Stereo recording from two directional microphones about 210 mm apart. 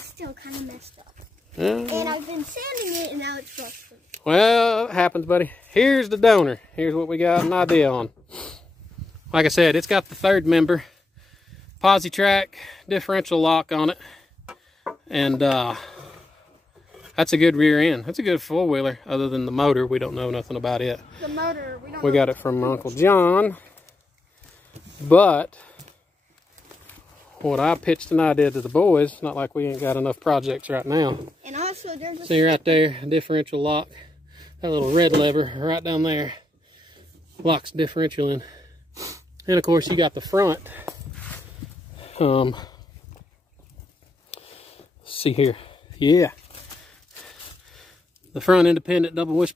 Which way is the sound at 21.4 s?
50° right (ahead or behind).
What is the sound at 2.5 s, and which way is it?
A child's voice, 40° right (ahead or behind).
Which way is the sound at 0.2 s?
50° right (ahead or behind).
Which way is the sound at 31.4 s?
30° right (ahead or behind).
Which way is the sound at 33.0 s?
25° right (ahead or behind).